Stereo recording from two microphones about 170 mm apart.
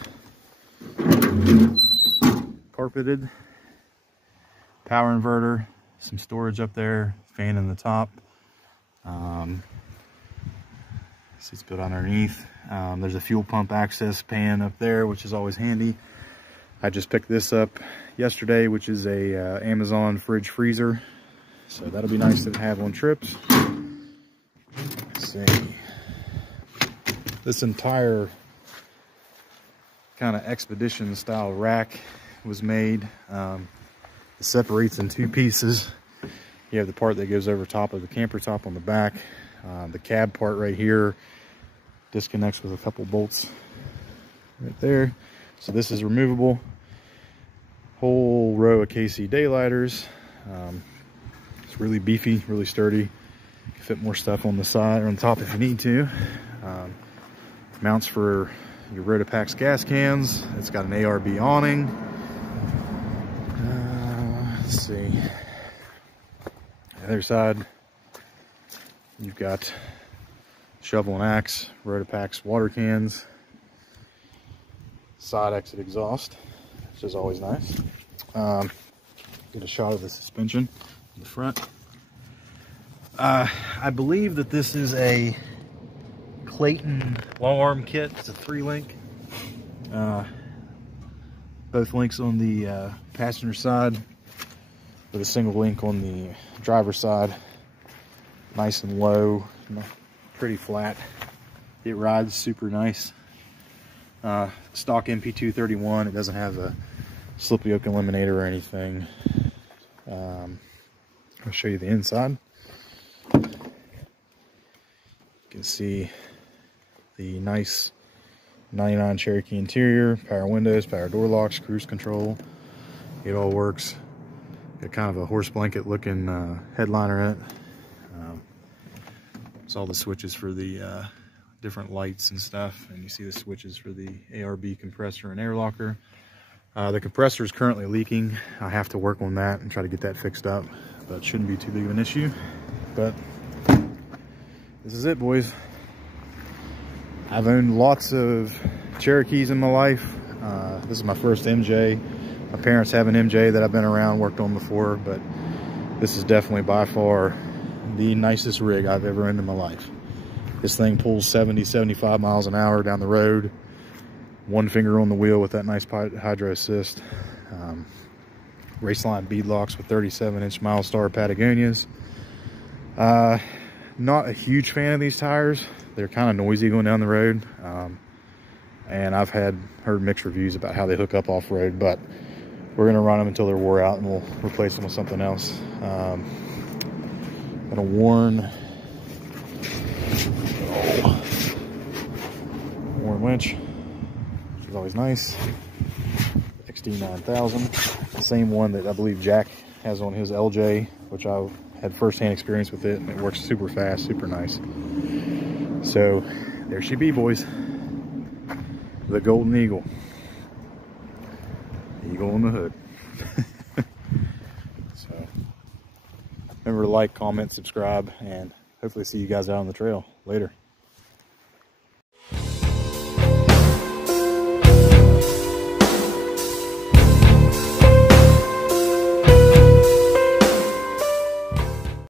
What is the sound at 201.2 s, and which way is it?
Speech, 10° left (ahead or behind).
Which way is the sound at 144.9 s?
15° right (ahead or behind).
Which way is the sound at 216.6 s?
15° right (ahead or behind).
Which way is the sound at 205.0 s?
5° left (ahead or behind).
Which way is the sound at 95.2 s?
5° right (ahead or behind).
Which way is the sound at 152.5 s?
15° right (ahead or behind).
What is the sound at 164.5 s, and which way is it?
Speech, 10° right (ahead or behind).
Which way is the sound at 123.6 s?
Centre (ahead or behind).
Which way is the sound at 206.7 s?
10° right (ahead or behind).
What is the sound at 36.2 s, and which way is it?
Speech, 5° right (ahead or behind).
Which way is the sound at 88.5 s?
10° left (ahead or behind).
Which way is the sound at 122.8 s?
Centre (ahead or behind).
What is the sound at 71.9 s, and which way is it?
Speech, 15° left (ahead or behind).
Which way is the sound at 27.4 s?
50° right (ahead or behind).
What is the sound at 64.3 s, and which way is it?
Music, 25° right (ahead or behind).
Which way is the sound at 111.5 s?
10° right (ahead or behind).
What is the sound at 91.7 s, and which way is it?
Speech, centre (ahead or behind).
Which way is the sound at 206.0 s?
25° right (ahead or behind).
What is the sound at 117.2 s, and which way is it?
Speech, 5° right (ahead or behind).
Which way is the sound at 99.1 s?
20° right (ahead or behind).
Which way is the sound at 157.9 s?
35° right (ahead or behind).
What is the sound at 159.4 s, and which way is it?
Speech, 30° right (ahead or behind).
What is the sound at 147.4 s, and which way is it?
Speech, 20° right (ahead or behind).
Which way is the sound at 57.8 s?
10° right (ahead or behind).